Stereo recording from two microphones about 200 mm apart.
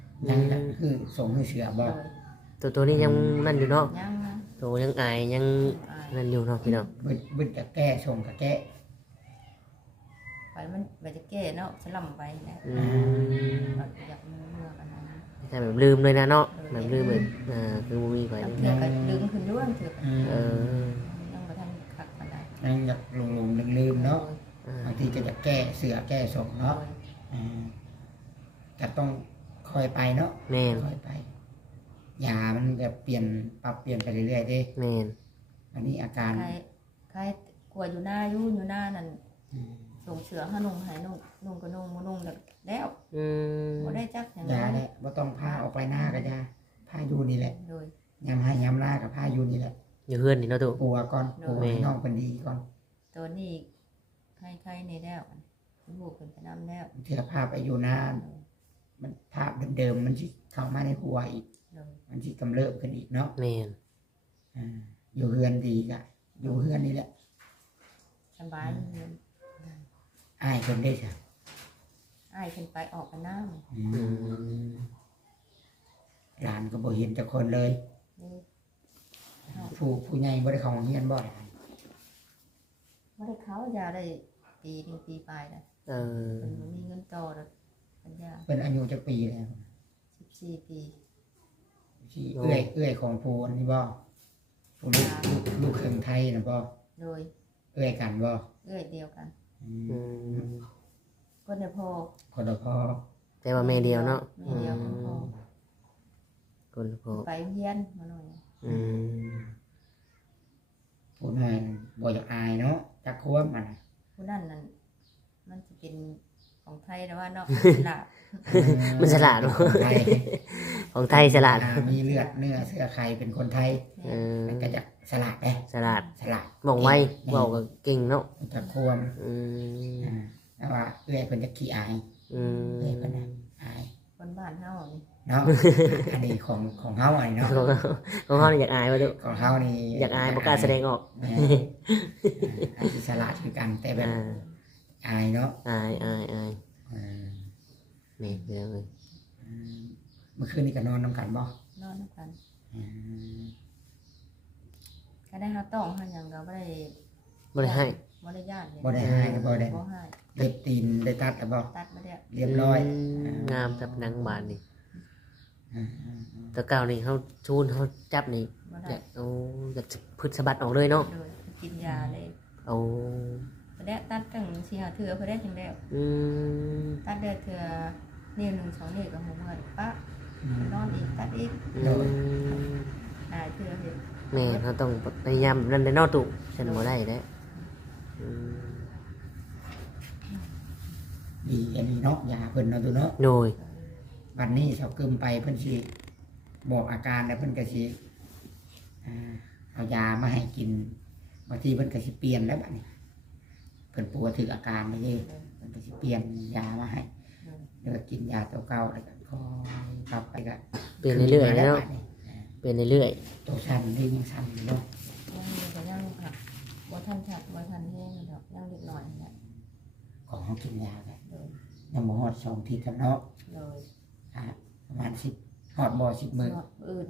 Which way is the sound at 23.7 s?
60° right (ahead or behind).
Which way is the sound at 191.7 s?
60° right (ahead or behind).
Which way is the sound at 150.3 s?
65° right (ahead or behind).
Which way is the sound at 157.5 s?
20° left (ahead or behind).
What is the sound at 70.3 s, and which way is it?
Speech, 60° right (ahead or behind).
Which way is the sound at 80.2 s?
60° right (ahead or behind).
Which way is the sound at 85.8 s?
15° left (ahead or behind).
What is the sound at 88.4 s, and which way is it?
Speech, 60° right (ahead or behind).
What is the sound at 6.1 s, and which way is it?
Speech, 15° left (ahead or behind).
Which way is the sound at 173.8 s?
10° right (ahead or behind).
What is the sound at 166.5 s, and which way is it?
Speech, 5° left (ahead or behind).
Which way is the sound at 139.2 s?
60° right (ahead or behind).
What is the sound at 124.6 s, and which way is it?
Speech, 60° right (ahead or behind).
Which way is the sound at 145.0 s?
60° right (ahead or behind).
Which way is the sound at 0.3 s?
60° right (ahead or behind).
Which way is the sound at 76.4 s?
60° right (ahead or behind).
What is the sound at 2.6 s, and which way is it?
Speech, 15° left (ahead or behind).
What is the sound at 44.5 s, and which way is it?
Speech, 60° right (ahead or behind).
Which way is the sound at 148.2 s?
15° left (ahead or behind).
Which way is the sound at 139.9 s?
15° left (ahead or behind).